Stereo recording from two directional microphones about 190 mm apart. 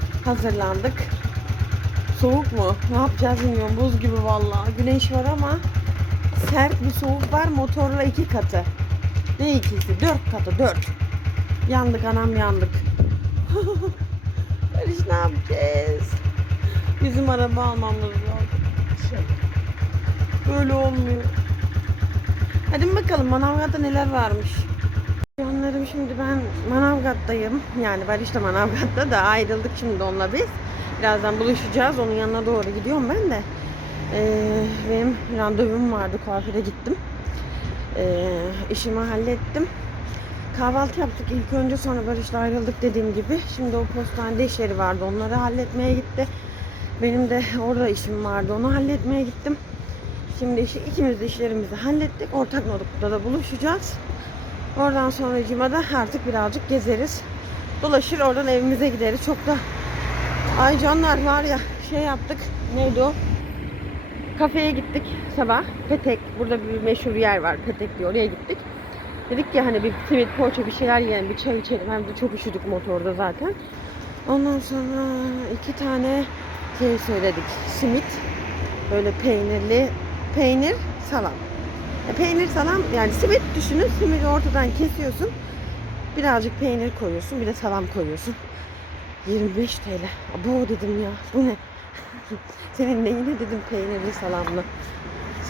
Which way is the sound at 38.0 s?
15° right (ahead or behind).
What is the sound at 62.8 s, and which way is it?
Speech, 25° right (ahead or behind).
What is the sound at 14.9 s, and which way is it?
Speech, 10° right (ahead or behind).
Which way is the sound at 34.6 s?
15° right (ahead or behind).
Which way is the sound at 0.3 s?
15° right (ahead or behind).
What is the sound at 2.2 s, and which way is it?
Speech, 15° right (ahead or behind).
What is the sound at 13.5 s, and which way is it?
Speech, 15° right (ahead or behind).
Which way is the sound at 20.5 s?
15° right (ahead or behind).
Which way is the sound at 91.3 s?
15° right (ahead or behind).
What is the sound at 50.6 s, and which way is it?
Speech, 15° right (ahead or behind).